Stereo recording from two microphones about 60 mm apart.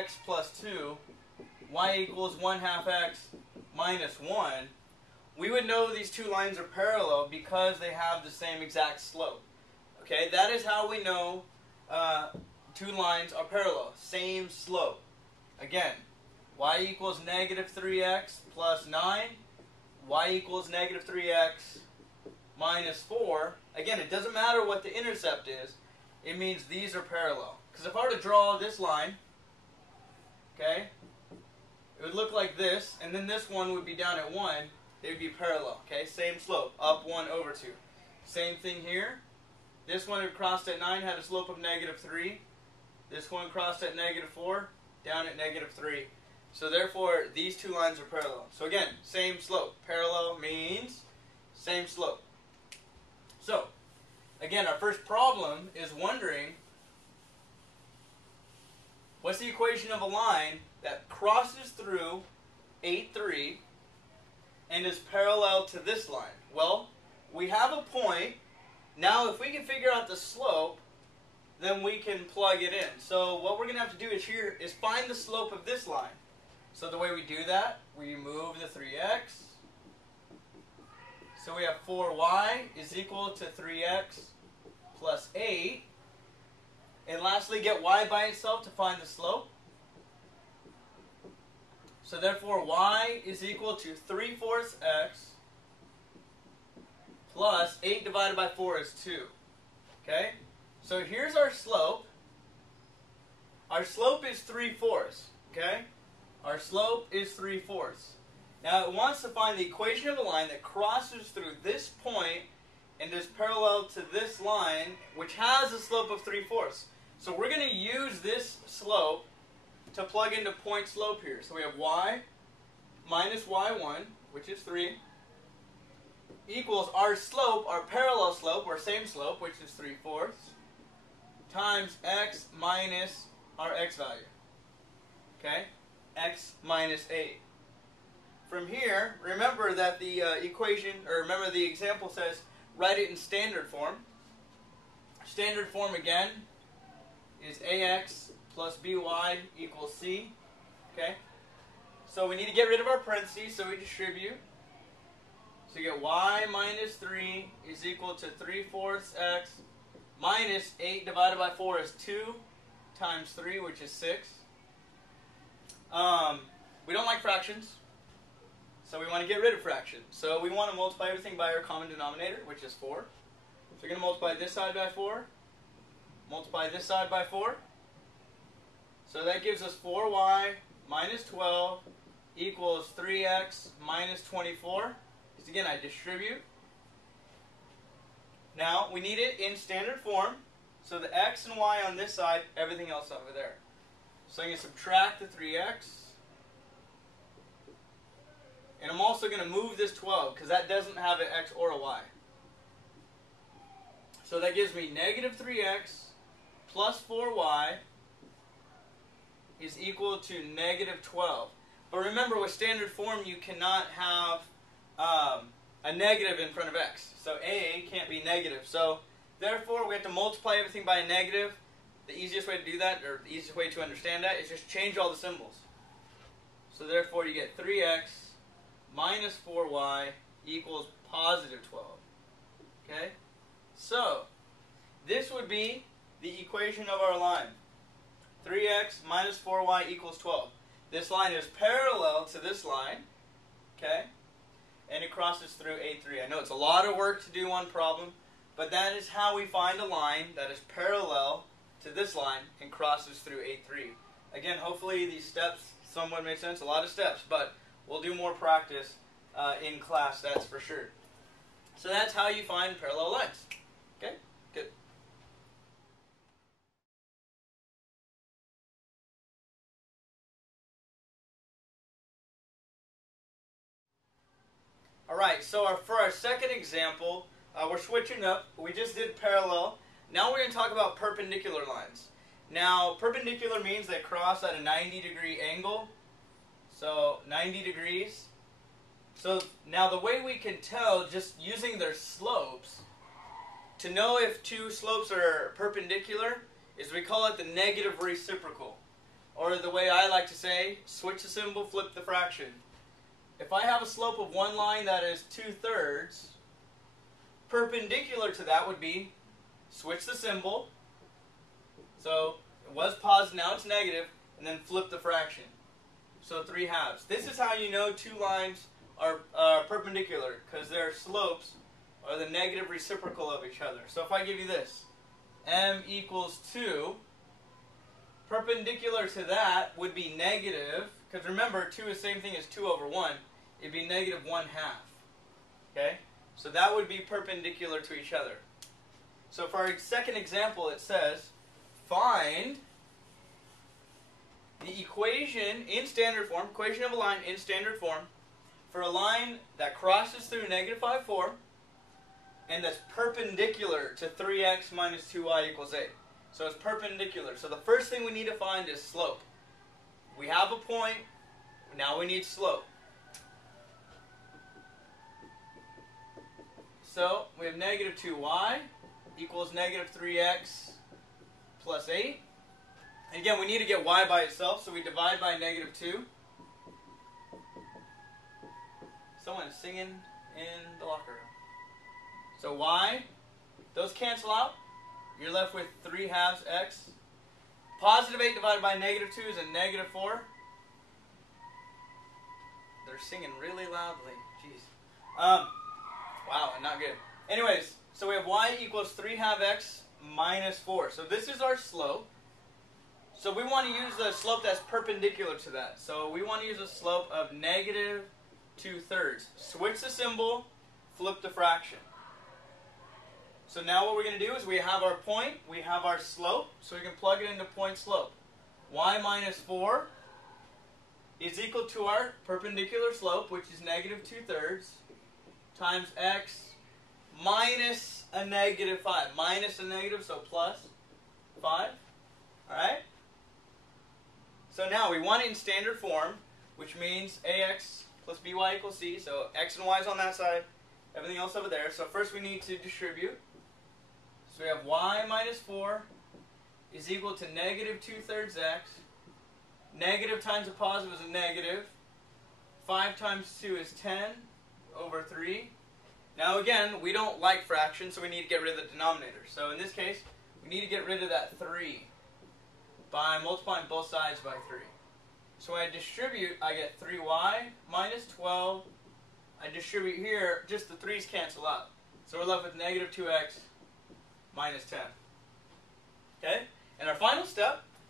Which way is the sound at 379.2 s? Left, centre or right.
Centre.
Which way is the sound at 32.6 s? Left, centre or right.
Left.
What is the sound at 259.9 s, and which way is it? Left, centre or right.
Speech, centre.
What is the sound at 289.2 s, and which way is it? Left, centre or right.
Speech, centre.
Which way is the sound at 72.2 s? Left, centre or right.
Centre.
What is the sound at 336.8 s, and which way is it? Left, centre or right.
Speech, centre.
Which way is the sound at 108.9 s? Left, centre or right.
Centre.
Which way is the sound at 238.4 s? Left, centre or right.
Centre.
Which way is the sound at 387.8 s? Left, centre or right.
Centre.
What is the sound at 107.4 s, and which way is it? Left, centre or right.
Speech, centre.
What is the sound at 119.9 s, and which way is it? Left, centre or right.
Speech, centre.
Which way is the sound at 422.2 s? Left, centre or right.
Centre.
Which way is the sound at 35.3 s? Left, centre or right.
Centre.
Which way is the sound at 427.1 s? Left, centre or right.
Centre.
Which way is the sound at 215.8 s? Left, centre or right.
Centre.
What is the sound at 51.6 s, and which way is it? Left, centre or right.
Speech, centre.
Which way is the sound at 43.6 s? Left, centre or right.
Left.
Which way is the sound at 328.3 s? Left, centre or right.
Centre.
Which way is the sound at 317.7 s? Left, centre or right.
Centre.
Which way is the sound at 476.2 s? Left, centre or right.
Centre.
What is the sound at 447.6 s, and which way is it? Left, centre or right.
Speech, centre.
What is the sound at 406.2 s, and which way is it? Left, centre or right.
A man's voice, centre.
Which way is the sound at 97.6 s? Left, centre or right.
Left.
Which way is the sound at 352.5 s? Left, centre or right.
Centre.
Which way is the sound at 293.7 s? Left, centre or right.
Centre.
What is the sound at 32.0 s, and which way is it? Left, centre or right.
A man's voice, centre.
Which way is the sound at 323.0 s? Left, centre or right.
Centre.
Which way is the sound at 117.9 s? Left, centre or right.
Centre.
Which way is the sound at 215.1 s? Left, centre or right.
Centre.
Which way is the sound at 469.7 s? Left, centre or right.
Centre.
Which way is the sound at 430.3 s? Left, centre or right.
Centre.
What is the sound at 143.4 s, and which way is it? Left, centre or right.
Speech, centre.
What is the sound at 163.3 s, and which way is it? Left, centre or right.
Speech, centre.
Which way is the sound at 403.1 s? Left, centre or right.
Centre.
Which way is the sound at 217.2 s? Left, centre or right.
Centre.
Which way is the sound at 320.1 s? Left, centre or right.
Centre.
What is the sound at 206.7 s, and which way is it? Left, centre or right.
Speech, centre.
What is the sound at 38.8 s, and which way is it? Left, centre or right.
A man's voice, centre.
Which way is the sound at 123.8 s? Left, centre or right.
Centre.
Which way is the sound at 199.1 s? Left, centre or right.
Centre.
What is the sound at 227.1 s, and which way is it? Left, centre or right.
Speech, centre.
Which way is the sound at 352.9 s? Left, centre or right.
Centre.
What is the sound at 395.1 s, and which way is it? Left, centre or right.
Speech, centre.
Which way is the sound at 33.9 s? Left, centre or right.
Centre.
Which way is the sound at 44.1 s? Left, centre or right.
Centre.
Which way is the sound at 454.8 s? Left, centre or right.
Centre.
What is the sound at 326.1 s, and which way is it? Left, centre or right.
A man's voice, centre.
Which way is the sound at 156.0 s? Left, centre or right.
Centre.